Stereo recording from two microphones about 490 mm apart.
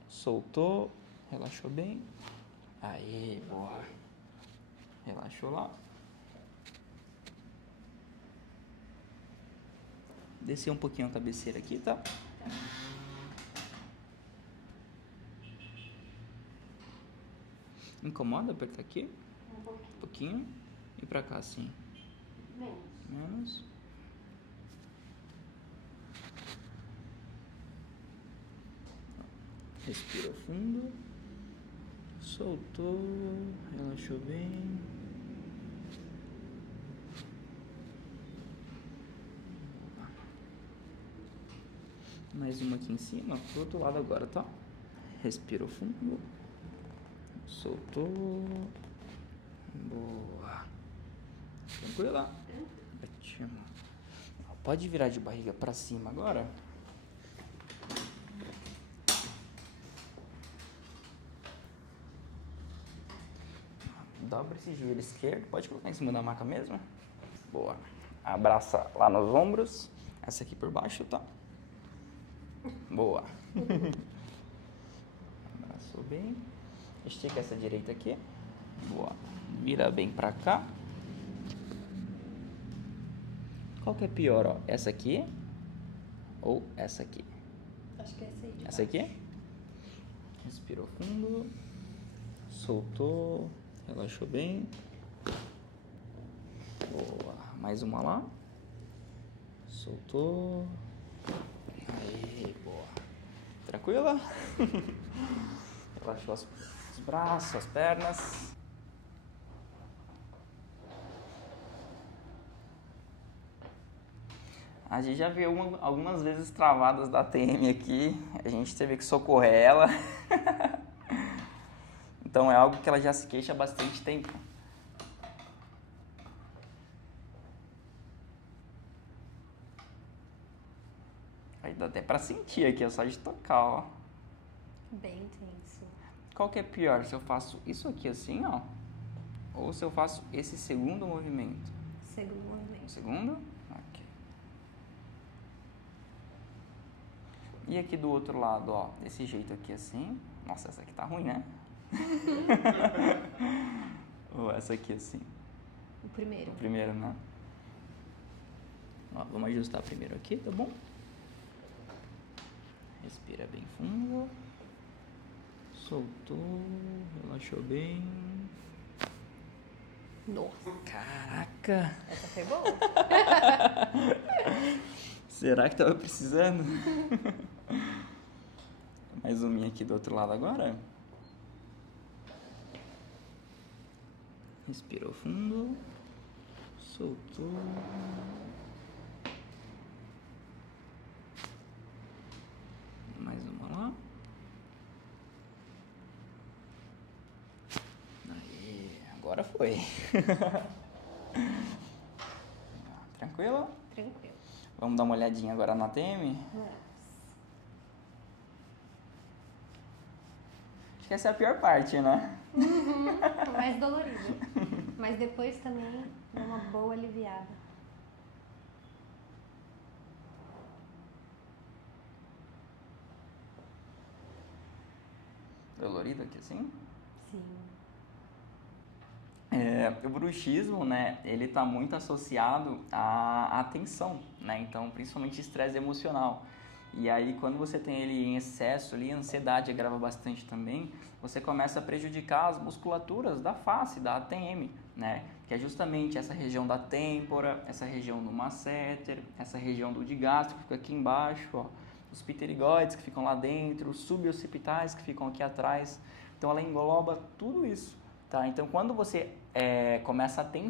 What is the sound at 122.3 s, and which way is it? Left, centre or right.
Speech, left.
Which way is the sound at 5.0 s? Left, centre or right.
Left.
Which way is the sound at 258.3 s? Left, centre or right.
Left.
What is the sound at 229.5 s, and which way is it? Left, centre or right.
Speech, left.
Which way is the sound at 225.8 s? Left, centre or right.
Left.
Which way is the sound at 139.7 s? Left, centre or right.
Left.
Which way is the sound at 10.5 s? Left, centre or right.
Left.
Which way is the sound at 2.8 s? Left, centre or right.
Left.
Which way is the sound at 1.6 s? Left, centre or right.
Left.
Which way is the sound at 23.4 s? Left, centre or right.
Left.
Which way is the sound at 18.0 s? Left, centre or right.
Left.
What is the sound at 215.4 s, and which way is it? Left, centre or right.
A woman's voice, right.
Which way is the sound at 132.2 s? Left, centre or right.
Left.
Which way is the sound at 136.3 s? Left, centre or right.
Left.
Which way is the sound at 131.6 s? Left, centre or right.
Left.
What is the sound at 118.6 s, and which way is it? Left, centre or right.
Speech, left.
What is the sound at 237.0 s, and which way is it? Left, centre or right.
Speech, left.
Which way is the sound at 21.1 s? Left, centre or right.
Left.